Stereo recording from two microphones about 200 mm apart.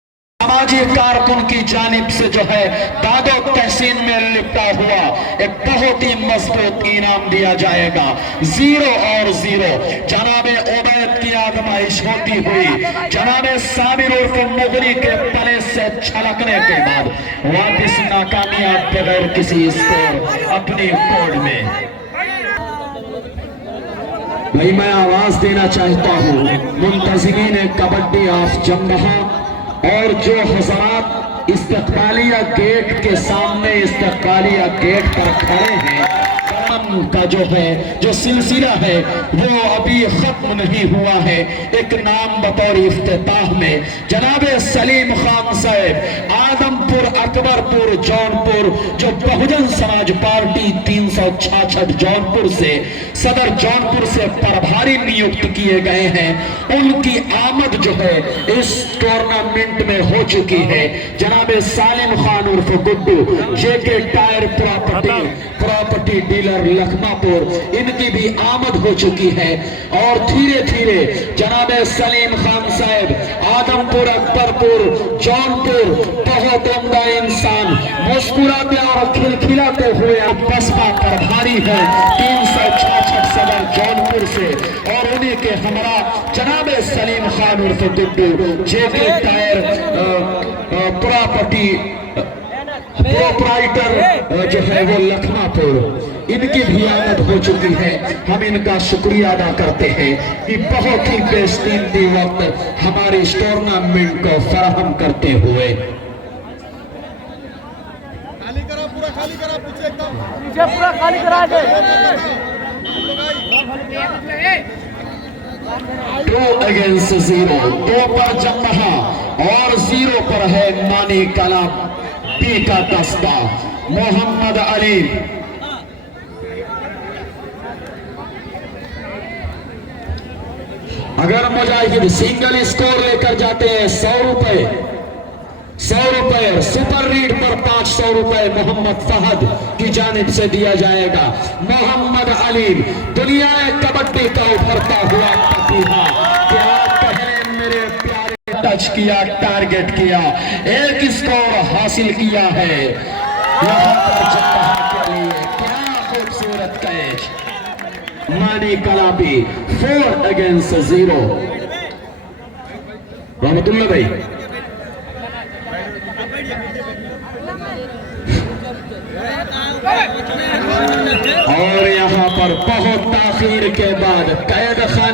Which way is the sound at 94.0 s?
45° right (ahead or behind).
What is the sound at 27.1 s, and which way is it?
A man's voice, 60° right (ahead or behind).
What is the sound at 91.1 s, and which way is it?
A man's voice, 50° right (ahead or behind).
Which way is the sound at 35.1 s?
70° left (ahead or behind).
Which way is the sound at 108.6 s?
65° right (ahead or behind).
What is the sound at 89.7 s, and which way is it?
Speech, 60° right (ahead or behind).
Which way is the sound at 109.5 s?
65° right (ahead or behind).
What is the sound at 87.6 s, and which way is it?
A man's voice, 45° right (ahead or behind).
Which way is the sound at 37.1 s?
40° right (ahead or behind).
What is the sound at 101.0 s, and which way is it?
A man's voice, 55° right (ahead or behind).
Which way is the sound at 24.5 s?
60° right (ahead or behind).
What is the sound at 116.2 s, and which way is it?
A man's voice, 50° right (ahead or behind).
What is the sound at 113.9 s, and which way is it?
Speech, 45° left (ahead or behind).